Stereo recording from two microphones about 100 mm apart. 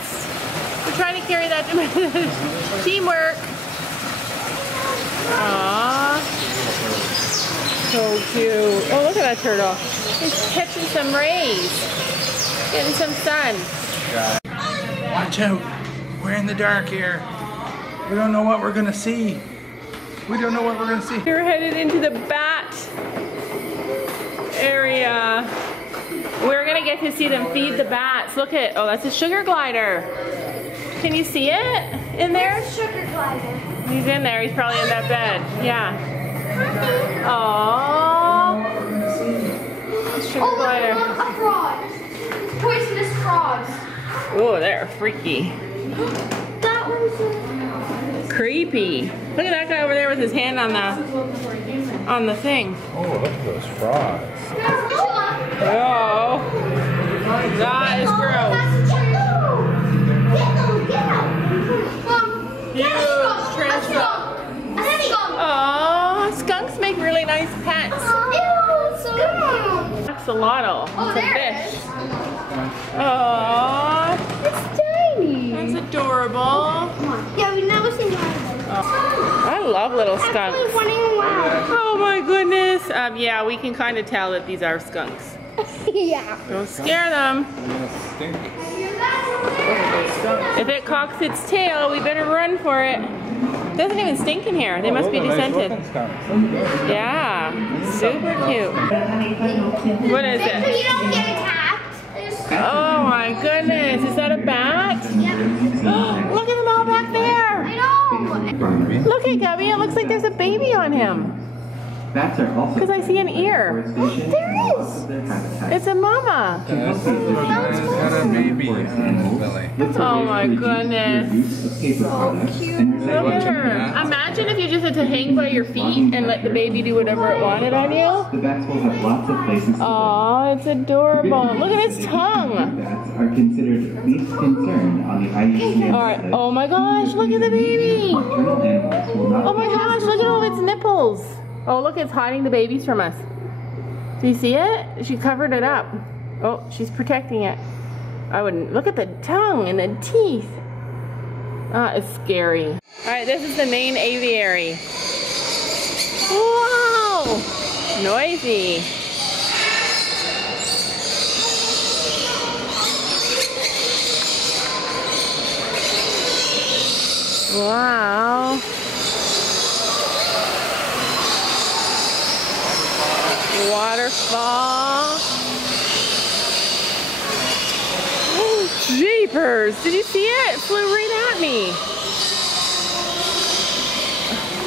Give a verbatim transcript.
We're trying to carry that teamwork. Aww. So cute. Oh, look at that turtle. He's catching some rays. Getting some sun. Watch out. We're in the dark here. We don't know what we're gonna see. We don't know what we're gonna see. We're headed into the bat area. We're gonna get to see them feed the bats. Look at, oh, that's a sugar glider. Can you see it in there? Sugar glider. He's in there. He's probably in that bed. Yeah. Aww. Sugar oh, glider. Look, look, frogs. Poisonous frogs. Oh, they're freaky. That one's so creepy. Look at that guy over there with his hand on the on the thing. Oh, look at those frogs. Oh, that is gross. Huge trash frog. Oh, skunks make really nice pets. Axolotl. Oh, it's a fish. Oh, it's tiny. That's adorable. Yeah, we've never seen one. Oh. I love little skunks. Oh my goodness. Um, yeah, we can kind of tell that these are skunks. Yeah. Don't scare them. If it cocks its tail, we better run for it. It doesn't even stink in here. They oh, must be descented. Nice yeah, super cute. What is it? You don't get attacked. Oh my goodness, is that a bat? Yeah. Look at them all back there. I know. Look at Gabby, it looks like there's a baby on him. Because I see an ear. Oh, there is. It's a mama. Yeah, it's got a baby on his belly. Oh my goodness. So cute. Look at her. Imagine if you just had to hang by your feet and let the baby do whatever it wanted on you. Oh, it's adorable. Look at its tongue. Alright, oh my gosh, look at the baby. Oh my gosh, look at all its nipples. Oh, look, it's hiding the babies from us. Do you see it? She covered it up. Oh, she's protecting it. I wouldn't. Look at the tongue and the teeth. Ah, it's scary. All right, this is the main aviary. Whoa! Noisy. Wow. Waterfall. Oh, jeepers. Did you see it? It flew right at me.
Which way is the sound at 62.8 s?
Centre (ahead or behind).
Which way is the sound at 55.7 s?
5° left (ahead or behind).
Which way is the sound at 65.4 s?
Centre (ahead or behind).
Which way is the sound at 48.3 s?
5° left (ahead or behind).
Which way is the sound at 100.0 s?
5° left (ahead or behind).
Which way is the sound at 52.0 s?
Centre (ahead or behind).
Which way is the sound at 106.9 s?
10° left (ahead or behind).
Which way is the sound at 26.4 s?
10° left (ahead or behind).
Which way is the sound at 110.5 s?
85° left.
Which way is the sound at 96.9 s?
5° left (ahead or behind).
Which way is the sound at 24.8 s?
15° left (ahead or behind).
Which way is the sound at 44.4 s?
5° left (ahead or behind).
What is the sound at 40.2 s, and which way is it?
Speech, centre (ahead or behind).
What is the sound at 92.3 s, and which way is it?
A woman's voice, 5° left (ahead or behind).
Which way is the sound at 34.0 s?
10° left (ahead or behind).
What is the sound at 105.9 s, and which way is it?
Music, 20° left (ahead or behind).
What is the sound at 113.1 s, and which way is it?
A woman's voice, 65° left (ahead or behind).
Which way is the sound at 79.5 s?
5° left (ahead or behind).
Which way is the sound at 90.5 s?
10° left (ahead or behind).